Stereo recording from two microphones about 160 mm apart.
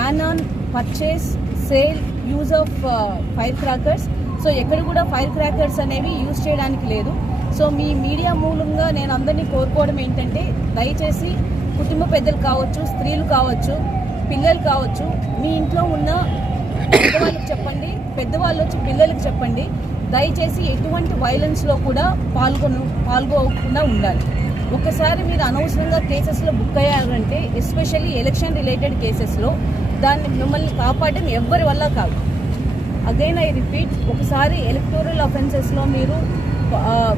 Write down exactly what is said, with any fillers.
ban on purchase, sale, use of uh, firecrackers. So ఎక్కడ కూడా fire crackers అనేవి use చేయడానికి లేదు. సో మీ మీడియా మూలంగా నేను అందరినీ కోరుకోవడం ఏంటంటే, దయచేసి కుటుంబ పెద్దలు కావచ్చు, స్త్రీలు కావచ్చు, పిల్లలు కావచ్చు, మీ ఇంట్లో ఉన్న పెద్దవాళ్ళకి చెప్పండి, పెద్దవాళ్ళు వచ్చి పిల్లలకి చెప్పండి, దయచేసి ఎటువంటి వైలెన్స్లో కూడా పాల్గొను పాల్గొనకుండా ఉండాలి. ఒకసారి మీరు అనవసరంగా కేసెస్లో బుక్ అయ్యారంటే, ఎస్పెషల్లీ ఎలక్షన్ రిలేటెడ్ కేసెస్లో, దాన్ని మిమ్మల్ని కాపాడడం ఎవ్వరి వల్ల కాదు. అగైన్ ఐ రిపీట్, ఒకసారి ఎలక్టోరల్ అఫెన్సెస్లో మీరు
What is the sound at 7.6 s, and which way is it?
Speech, 20° left (ahead or behind).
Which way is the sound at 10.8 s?
20° left (ahead or behind).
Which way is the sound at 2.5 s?
20° left (ahead or behind).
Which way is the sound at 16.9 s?
5° right (ahead or behind).